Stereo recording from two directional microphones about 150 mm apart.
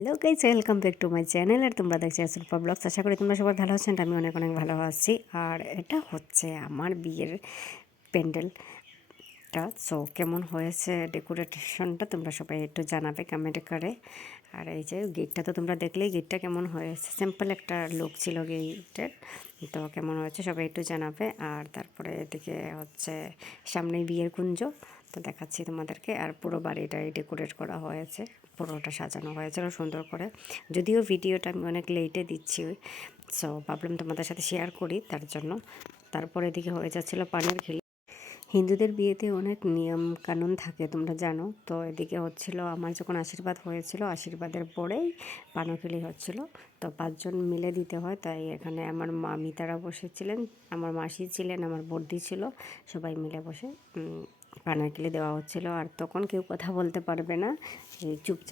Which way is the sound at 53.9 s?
Centre (ahead or behind).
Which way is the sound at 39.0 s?
25° left (ahead or behind).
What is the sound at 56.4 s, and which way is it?
Speech, 10° left (ahead or behind).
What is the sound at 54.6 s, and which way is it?
Speech, 15° left (ahead or behind).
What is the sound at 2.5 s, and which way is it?
Speech, 30° left (ahead or behind).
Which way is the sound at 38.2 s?
20° left (ahead or behind).